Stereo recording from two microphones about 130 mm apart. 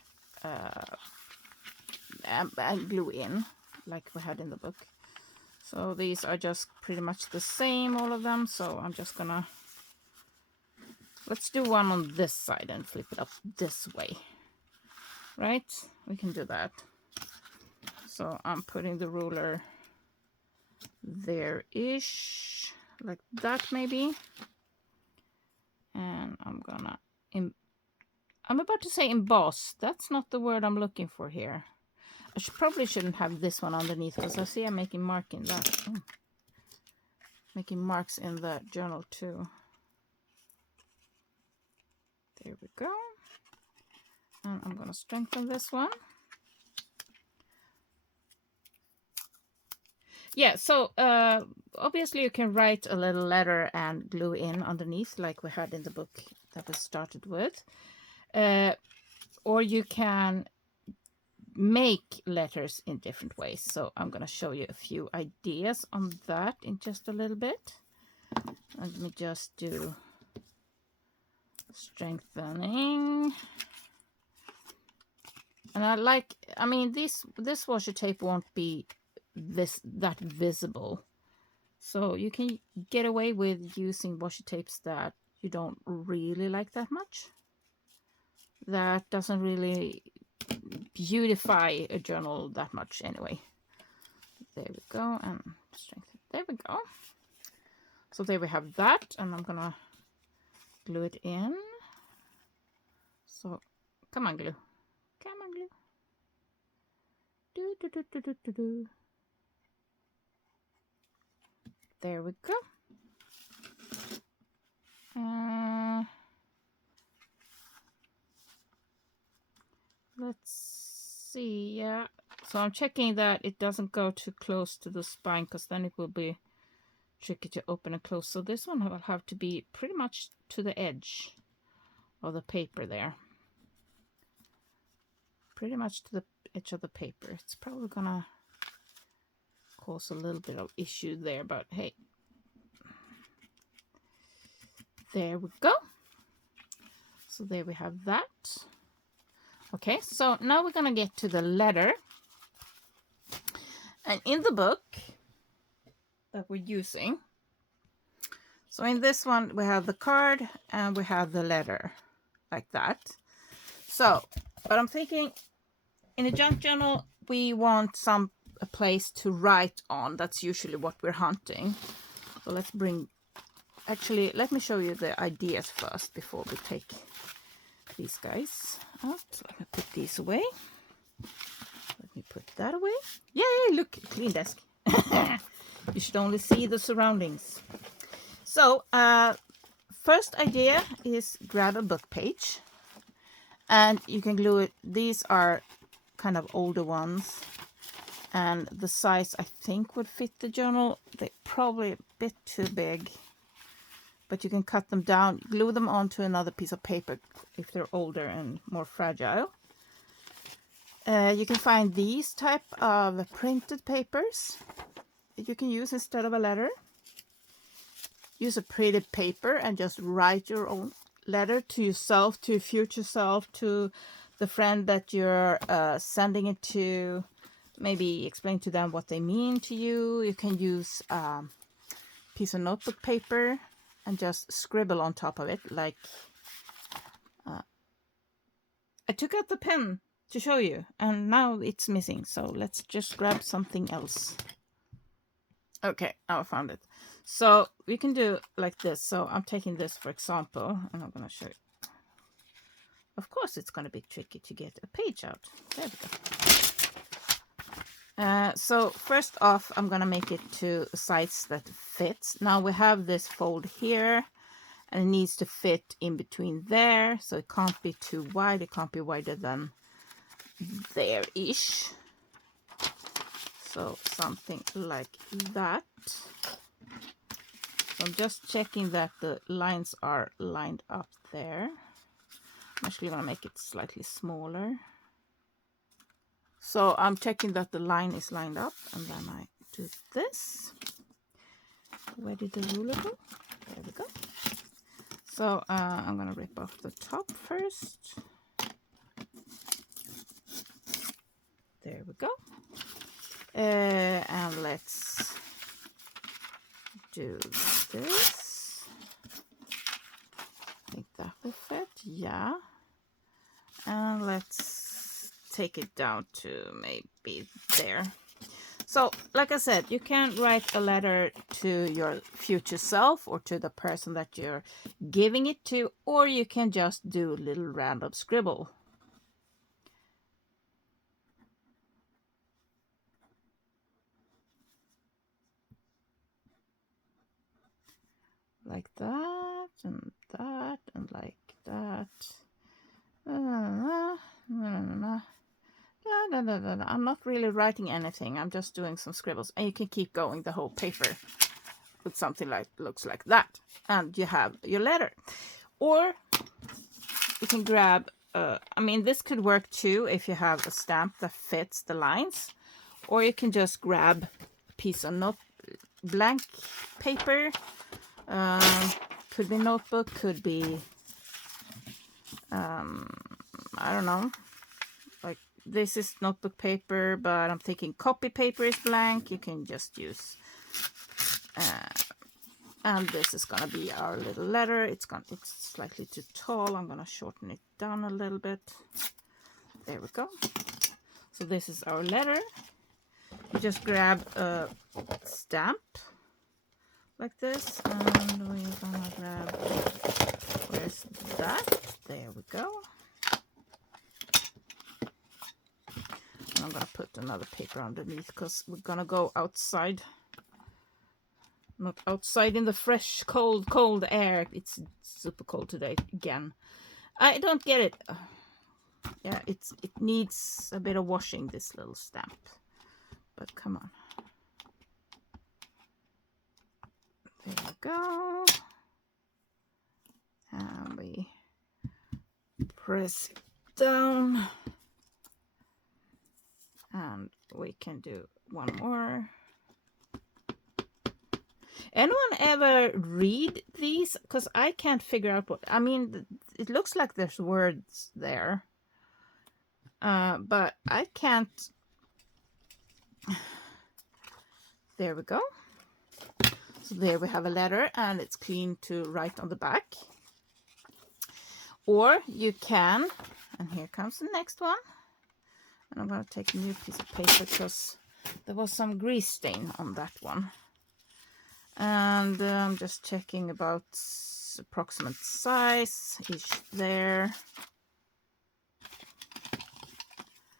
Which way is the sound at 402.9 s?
30° left (ahead or behind).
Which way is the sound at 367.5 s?
35° left (ahead or behind).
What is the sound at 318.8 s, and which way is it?
Speech, 20° left (ahead or behind).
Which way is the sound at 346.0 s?
35° left (ahead or behind).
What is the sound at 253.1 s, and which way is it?
Speech, 30° left (ahead or behind).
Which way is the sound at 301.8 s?
50° left (ahead or behind).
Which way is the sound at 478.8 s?
50° left (ahead or behind).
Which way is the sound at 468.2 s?
75° left (ahead or behind).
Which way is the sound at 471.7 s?
30° left (ahead or behind).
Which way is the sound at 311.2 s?
45° left (ahead or behind).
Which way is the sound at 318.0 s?
45° left (ahead or behind).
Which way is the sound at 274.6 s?
25° left (ahead or behind).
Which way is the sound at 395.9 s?
20° left (ahead or behind).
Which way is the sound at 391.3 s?
40° left (ahead or behind).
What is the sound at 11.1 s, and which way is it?
Speech, 35° left (ahead or behind).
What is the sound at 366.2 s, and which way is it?
Speech, 15° left (ahead or behind).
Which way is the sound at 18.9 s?
40° left (ahead or behind).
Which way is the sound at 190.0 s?
25° left (ahead or behind).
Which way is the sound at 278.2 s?
30° left (ahead or behind).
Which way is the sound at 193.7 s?
15° left (ahead or behind).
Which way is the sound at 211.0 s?
30° left (ahead or behind).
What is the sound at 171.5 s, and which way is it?
Speech, 40° left (ahead or behind).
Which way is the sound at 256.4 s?
55° left (ahead or behind).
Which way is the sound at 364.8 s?
35° left (ahead or behind).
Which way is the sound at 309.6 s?
10° left (ahead or behind).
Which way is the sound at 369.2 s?
25° left (ahead or behind).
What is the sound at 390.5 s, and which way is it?
Coin, 55° left (ahead or behind).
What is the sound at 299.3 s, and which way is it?
Scissors, 20° left (ahead or behind).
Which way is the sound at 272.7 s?
25° left (ahead or behind).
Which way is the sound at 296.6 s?
20° left (ahead or behind).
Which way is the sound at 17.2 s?
10° right (ahead or behind).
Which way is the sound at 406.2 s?
20° left (ahead or behind).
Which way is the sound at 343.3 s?
35° left (ahead or behind).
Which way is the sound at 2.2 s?
30° left (ahead or behind).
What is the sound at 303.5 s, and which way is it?
Snake, 30° left (ahead or behind).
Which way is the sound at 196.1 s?
25° left (ahead or behind).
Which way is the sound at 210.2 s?
55° left (ahead or behind).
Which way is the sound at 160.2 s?
20° left (ahead or behind).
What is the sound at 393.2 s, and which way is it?
Speech, 25° left (ahead or behind).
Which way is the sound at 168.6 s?
40° left (ahead or behind).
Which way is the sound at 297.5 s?
20° left (ahead or behind).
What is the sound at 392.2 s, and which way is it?
Speech, 55° left (ahead or behind).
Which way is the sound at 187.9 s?
30° left (ahead or behind).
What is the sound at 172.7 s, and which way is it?
Speech, 30° left (ahead or behind).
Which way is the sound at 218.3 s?
30° left (ahead or behind).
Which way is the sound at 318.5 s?
25° left (ahead or behind).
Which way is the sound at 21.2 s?
20° left (ahead or behind).